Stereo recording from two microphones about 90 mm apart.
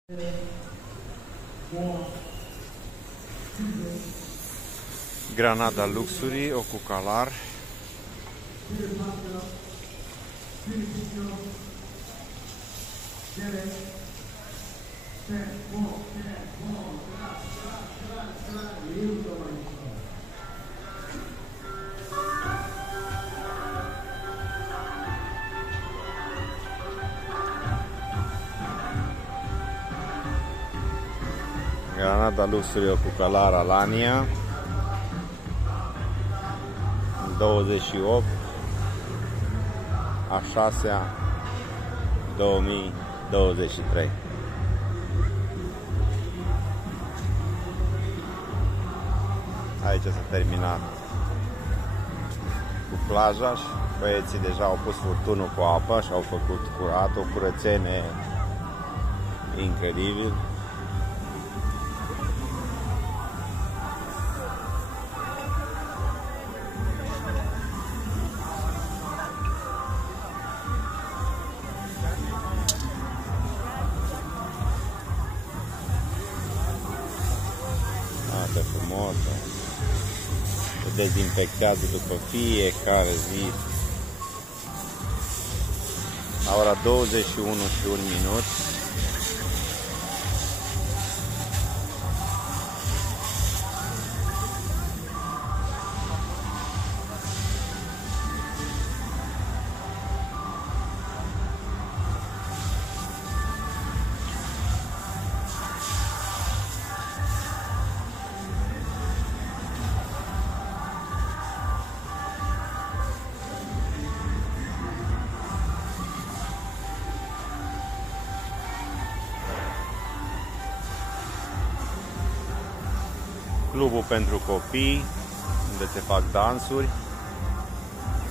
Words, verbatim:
Granada Luxury o cucalar. Granada Luxury o cucalar Alania douăzeci și opt a șasea două mii douăzeci și trei. Aici s-a terminat cu plaja și băieții deja au pus furtunul cu apă și au făcut curat, o curățenie incredibil. Foarte frumos. Se dezinfectează după fiecare zi. La ora douăzeci și unu și un minut. Clubul pentru copii, unde se fac dansuri.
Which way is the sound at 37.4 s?
75° left (ahead or behind).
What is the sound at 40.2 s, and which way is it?
Speech, 65° left (ahead or behind).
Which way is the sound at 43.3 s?
70° left (ahead or behind).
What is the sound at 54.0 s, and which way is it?
Speech, 40° left (ahead or behind).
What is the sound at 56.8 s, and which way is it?
Speech, 50° left (ahead or behind).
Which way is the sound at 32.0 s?
45° left (ahead or behind).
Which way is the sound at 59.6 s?
90° left.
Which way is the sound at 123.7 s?
Centre (ahead or behind).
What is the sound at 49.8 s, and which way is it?
Speech, 45° left (ahead or behind).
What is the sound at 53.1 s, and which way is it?
Speech, 50° left (ahead or behind).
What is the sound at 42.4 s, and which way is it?
Speech, 90° left.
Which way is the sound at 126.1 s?
25° left (ahead or behind).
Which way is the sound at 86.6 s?
50° left (ahead or behind).